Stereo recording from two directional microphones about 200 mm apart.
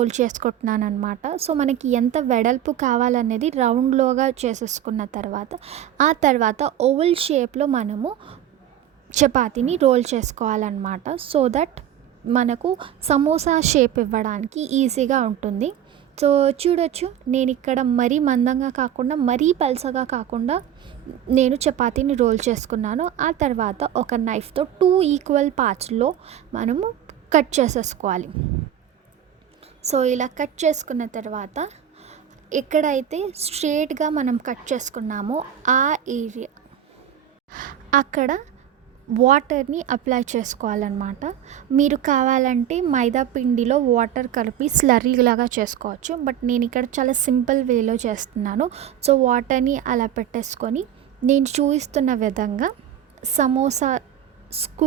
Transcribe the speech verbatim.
Fold చేసుకుంటున్నాను అనమాట. So మనకి ఎంత వెడల్పు కావాలనేది రౌండ్లోగా చేసేసుకున్న తర్వాత ఆ తర్వాత ఓవల్ షేప్లో మనము చపాతీని రోల్ చేసుకోవాలన్నమాట. సో దట్ మనకు సమోసా షేప్ ఇవ్వడానికి ఈజీగా ఉంటుంది. సో చూడొచ్చు, నేను ఇక్కడ మరీ మందంగా కాకుండా మరీ పల్చగా కాకుండా నేను చపాతీని రోల్ చేసుకున్నాను. ఆ తర్వాత ఒక నైఫ్తో టూ ఈక్వల్ పార్ట్స్లో మనము కట్ చేసేసుకోవాలి. సో ఇలా కట్ చేసుకున్న తర్వాత ఎక్కడైతే స్ట్రేట్గా మనం కట్ చేసుకున్నామో ఆ ఏరియా అక్కడ వాటర్ని అప్లై చేసుకోవాలన్నమాట. మీరు కావాలంటే మైదా పిండిలో వాటర్ కలిపి స్లర్రీ లాగా చేసుకోవచ్చు, బట్ నేను ఇక్కడ చాలా సింపుల్ వేలో చేస్తున్నాను. సో వాటర్ని అలా పెట్టేసుకొని నేను చూపిస్తున్న విధంగా సమోసా స్కూ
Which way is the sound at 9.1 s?
40° right (ahead or behind).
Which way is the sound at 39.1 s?
35° right (ahead or behind).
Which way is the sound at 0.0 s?
35° right (ahead or behind).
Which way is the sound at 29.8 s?
35° right (ahead or behind).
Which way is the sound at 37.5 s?
40° right (ahead or behind).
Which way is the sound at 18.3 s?
35° right (ahead or behind).